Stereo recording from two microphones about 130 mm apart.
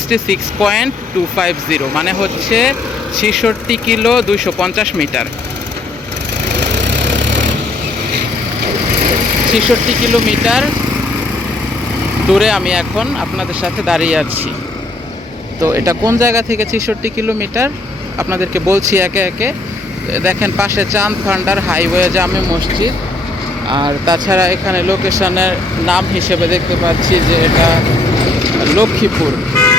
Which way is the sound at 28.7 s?
25° right (ahead or behind).